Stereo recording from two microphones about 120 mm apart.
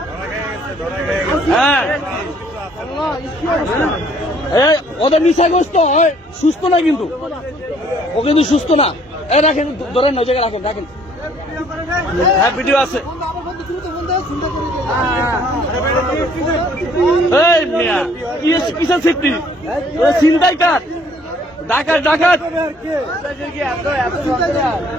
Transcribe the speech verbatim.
হ্যাঁ ওদের নিশাগ্রস্ত সুস্থ না, কিন্তু ও কিন্তু সুস্থ না। এ রাখেন, ধরেন ওই জায়গায় রাখেন, রাখেন। হ্যাঁ ভিডিও আছে। কিসের সেফটি? চিন্তাই কার? ডাকাত ডাকাত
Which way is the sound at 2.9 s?
Centre (ahead or behind).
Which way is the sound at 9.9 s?
50° left (ahead or behind).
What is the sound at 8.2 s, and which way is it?
Speech, 55° left (ahead or behind).